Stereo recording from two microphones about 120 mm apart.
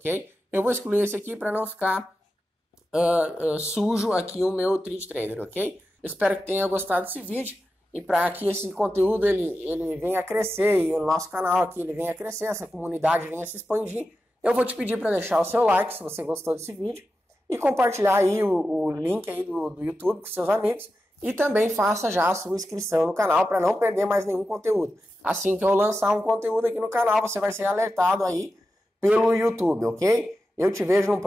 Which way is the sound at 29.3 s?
25° right (ahead or behind).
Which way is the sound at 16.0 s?
20° right (ahead or behind).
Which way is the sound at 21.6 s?
Centre (ahead or behind).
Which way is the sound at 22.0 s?
20° right (ahead or behind).